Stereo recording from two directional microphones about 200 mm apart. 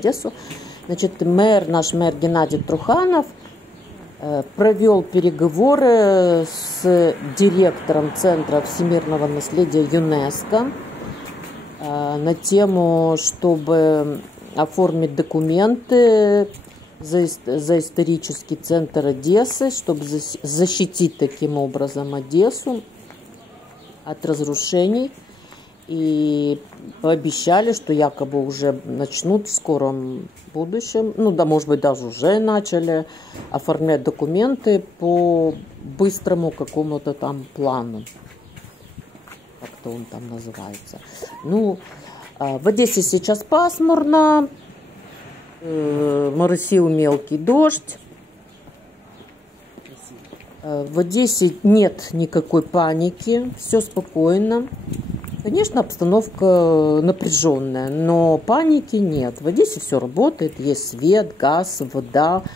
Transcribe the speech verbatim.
Одессу. Значит, мэр, наш мэр Геннадий Труханов э, провел переговоры с директором Центра всемирного наследия ЮНЕСКО э, на тему, чтобы оформить документы за, за исторический центр Одессы, чтобы защитить таким образом Одессу от разрушений. И пообещали, что якобы уже начнут в скором будущем, ну да, может быть, даже уже начали оформлять документы по быстрому какому-то там плану, как-то он там называется. Ну, в Одессе сейчас пасмурно, моросил мелкий дождь. В Одессе нет никакой паники, все спокойно. Конечно, обстановка напряженная, но паники нет. В Одессе все работает, есть свет, газ, вода.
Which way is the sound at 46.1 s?
10° left (ahead or behind).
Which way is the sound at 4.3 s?
20° left (ahead or behind).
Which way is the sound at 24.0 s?
20° left (ahead or behind).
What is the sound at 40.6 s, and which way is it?
Speech, 20° left (ahead or behind).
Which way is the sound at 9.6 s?
20° left (ahead or behind).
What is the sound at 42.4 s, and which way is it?
Speech, 15° left (ahead or behind).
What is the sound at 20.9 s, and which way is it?
Speech, 20° left (ahead or behind).